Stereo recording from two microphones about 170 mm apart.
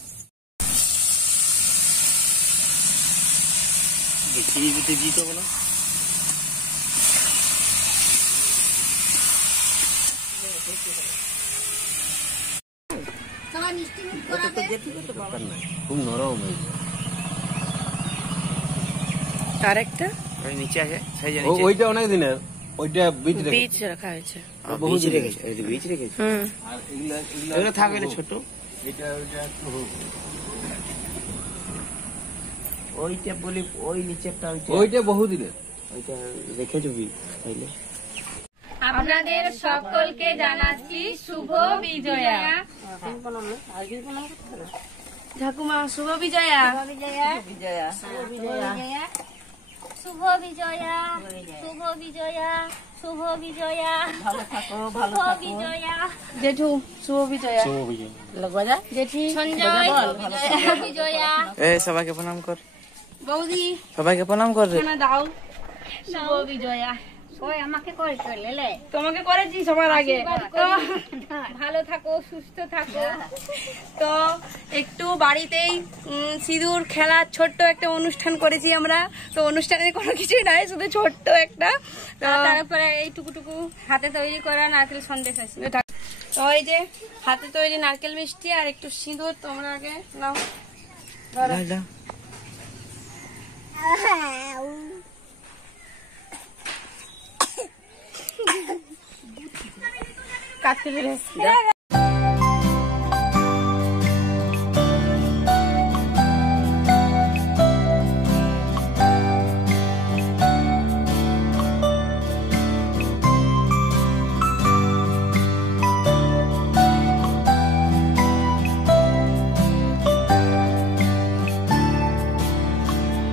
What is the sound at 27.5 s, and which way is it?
Speech, 70° left (ahead or behind).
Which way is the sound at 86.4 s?
30° right (ahead or behind).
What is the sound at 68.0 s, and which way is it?
A woman's voice, 10° right (ahead or behind).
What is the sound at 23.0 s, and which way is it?
A man's voice, 25° right (ahead or behind).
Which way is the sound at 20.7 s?
25° left (ahead or behind).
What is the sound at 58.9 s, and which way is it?
Speech, 20° left (ahead or behind).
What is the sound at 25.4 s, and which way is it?
Speech, 70° left (ahead or behind).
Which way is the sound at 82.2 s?
15° right (ahead or behind).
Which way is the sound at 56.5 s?
20° left (ahead or behind).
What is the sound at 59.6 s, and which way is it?
Speech, 5° left (ahead or behind).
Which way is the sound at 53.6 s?
5° left (ahead or behind).